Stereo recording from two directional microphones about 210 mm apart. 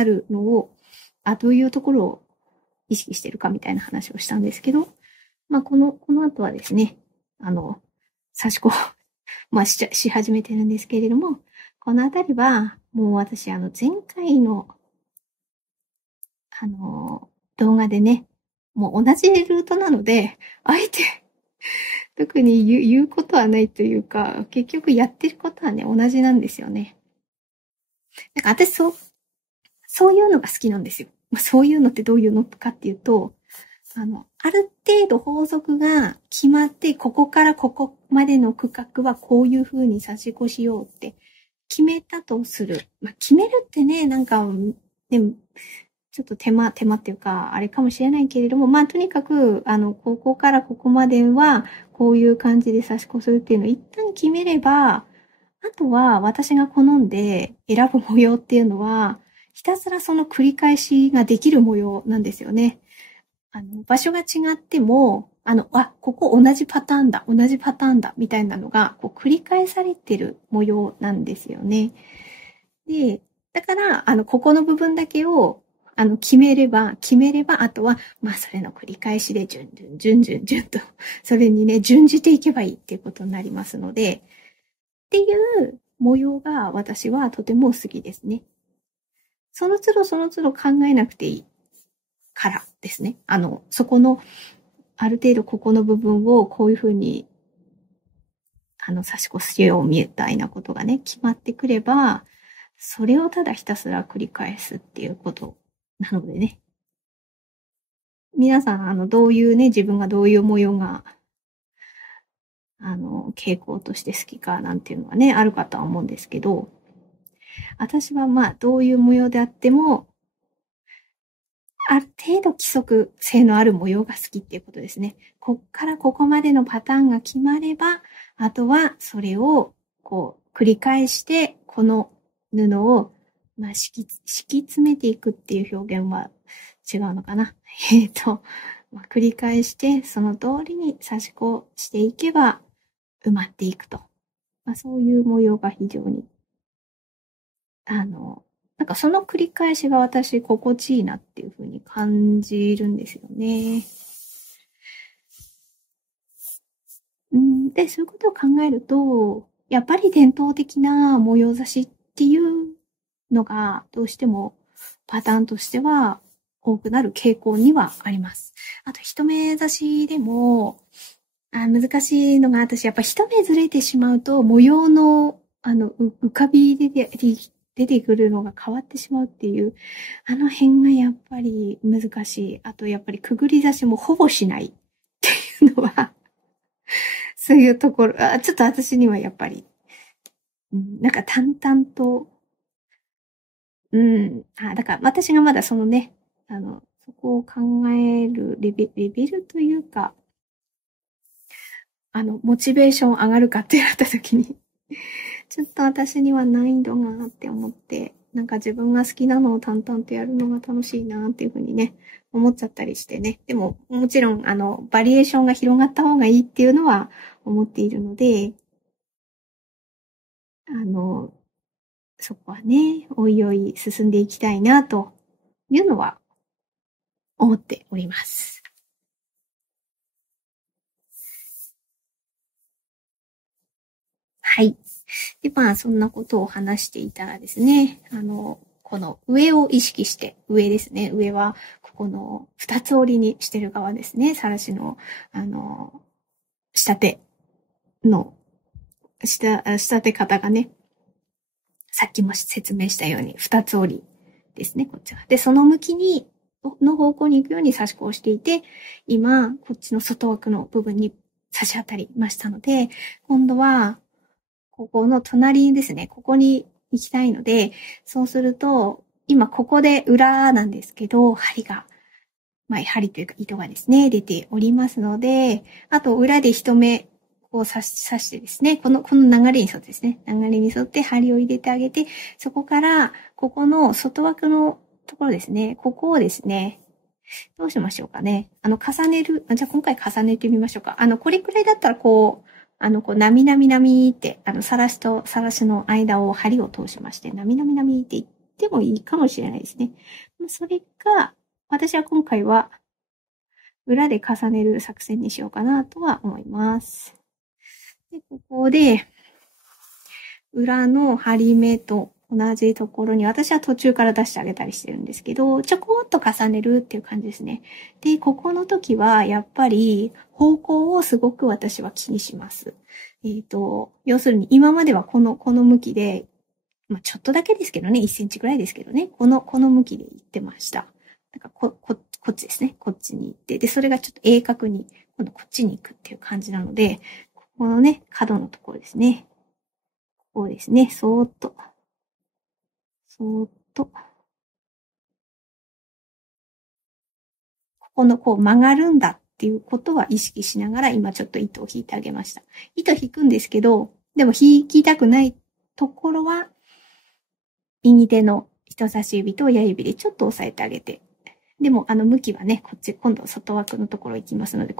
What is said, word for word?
あるのを、あ、どういうところを意識しているかみたいな話をしたんですけど、まあ、この、この後はですね、あの、差し子、まあ、し、し始めてるんですけれども、このあたりは、もう私、あの、前回の、あの、動画でね、もう同じルートなので、あえて、特に言う、言うことはないというか、結局やってることはね、同じなんですよね。なんか私、そう、そういうのが好きなんですよ。まあ、そういうのってどういうのかっていうと、あの、ある程度法則が決まって、ここからここまでの区画はこういう風に差し越しようって決めたとする。まあ、決めるってね、なんか、ね、ちょっと手間、手間っていうか、あれかもしれないけれども、まあ、とにかく、あの、ここからここまでは、こういう感じで差し越すっていうのを一旦決めれば、あとは私が好んで選ぶ模様っていうのは、ひたすらその繰り返しができる模様なんですよね。あの、場所が違っても、あの、あ、ここ同じパターンだ、同じパターンだ、みたいなのが、こう繰り返されてる模様なんですよね。で、だから、あの、ここの部分だけを、あの、決めれば、決めれば、あとは、まあ、それの繰り返しで、じゅんじゅん、じゅんじゅん、じゅんと、それにね、準じていけばいいっていうことになりますので、っていう模様が私はとても好きですね。その都度その都度考えなくていいからですね。あの、そこの、ある程度ここの部分をこういうふうに、あの、差し越しようみたいなことがね、決まってくれば、それをただひたすら繰り返すっていうことなのでね。皆さん、あの、どういうね、自分がどういう模様が、あの、傾向として好きかなんていうのはね、あるかとは思うんですけど、私はまあ、どういう模様であっても、ある程度規則性のある模様が好きっていうことですね。こっからここまでのパターンが決まれば、あとはそれをこう繰り返して、この布をまあ敷き、敷き詰めていくっていう表現は違うのかな。えっと、まあ、繰り返してその通りに差し越していけば埋まっていくと。まあ、そういう模様が非常に、あの、なんかその繰り返しが私心地いいなっていうふうに感じるんですよね。んで、そういうことを考えると、やっぱり伝統的な模様差しっていうのがどうしてもパターンとしては多くなる傾向にはあります。あと一目差しでもあ難しいのが私やっぱ一目ずれてしまうと模様のあの浮かび出て出てくるのが変わってしまうっていう、あの辺がやっぱり難しい。あとやっぱりくぐり差しもほぼしないっていうのは、そういうところ、あ、ちょっと私にはやっぱり、うん、なんか淡々と、うん、あ、だから私がまだそのね、あの、そこを考えるレベ、レベルというか、 あの、モチベーション上がるかって言われたときに、ちょっと私には難易度があって思って、なんか自分が好きなのを淡々とやるのが楽しいなっていうふうにね、思っちゃったりしてね。でも、もちろん、あの、バリエーションが広がった方がいいっていうのは思っているので、あの、そこはね、おいおい進んでいきたいなというのは思っております。はい。で、まあ、そんなことを話していたらですね、あの、この上を意識して、上ですね。上は、ここの二つ折りにしてる側ですね。さらしの、あの、下手の、下、下手方がね、さっきも説明したように二つ折りですね、こっちは。で、その向きに、の方向に行くように差し子をしていて、今、こっちの外枠の部分に差し当たりましたので、今度は、ここの隣ですね、ここに行きたいので、そうすると、今ここで裏なんですけど、針が、まあ、針というか糸がですね、出ておりますので、あと裏で一目、こう刺し、刺してですね、この、この流れに沿ってですね、流れに沿って針を入れてあげて、そこから、ここの外枠のところですね、ここをですね、どうしましょうかね。あの、重ねる、じゃあ今回重ねてみましょうか。あの、これくらいだったらこう、あの、こう、なみなみなみって、あの、さらしとさらしの間を針を通しまして、なみなみなみって言ってもいいかもしれないですね。それか、私は今回は、裏で重ねる作戦にしようかなとは思います。で、ここで、裏の針目と同じところに、私は途中から出してあげたりしてるんですけど、ちょこっと重ねるっていう感じですね。で、ここの時は、やっぱり、方向をすごく私は気にします。えっと、要するに今まではこの、この向きで、まあ、ちょっとだけですけどね、いっセンチぐらいですけどね、この、この向きで行ってました。なんかこ、こ、こっちですね、こっちに行って、で、それがちょっと鋭角に、今度こっちに行くっていう感じなので、このね、角のところですね。こうですね、そーっと、そーっと、ここのこう曲がるんだっていうことは意識しながら、今ちょっと糸を引いてあげました。糸引くんですけど、でも引きたくないところは、右手の人差し指と親指でちょっと押さえてあげて、でもあの向きはね、こっち、今度外枠のところ行きますので、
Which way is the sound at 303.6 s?
35° right (ahead or behind).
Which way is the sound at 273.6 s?
40° right (ahead or behind).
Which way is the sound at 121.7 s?
40° right (ahead or behind).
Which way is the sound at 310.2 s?
40° right (ahead or behind).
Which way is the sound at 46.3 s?
35° right (ahead or behind).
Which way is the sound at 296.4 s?
35° right (ahead or behind).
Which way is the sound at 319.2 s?
35° right (ahead or behind).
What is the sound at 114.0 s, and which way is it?
Speech, 35° right (ahead or behind).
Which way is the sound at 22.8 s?
35° right (ahead or behind).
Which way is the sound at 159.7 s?
35° right (ahead or behind).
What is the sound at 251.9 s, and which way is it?
A woman's voice, 40° right (ahead or behind).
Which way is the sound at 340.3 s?
35° right (ahead or behind).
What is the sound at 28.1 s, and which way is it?
Speech, 40° right (ahead or behind).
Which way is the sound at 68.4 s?
40° right (ahead or behind).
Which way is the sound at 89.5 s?
35° right (ahead or behind).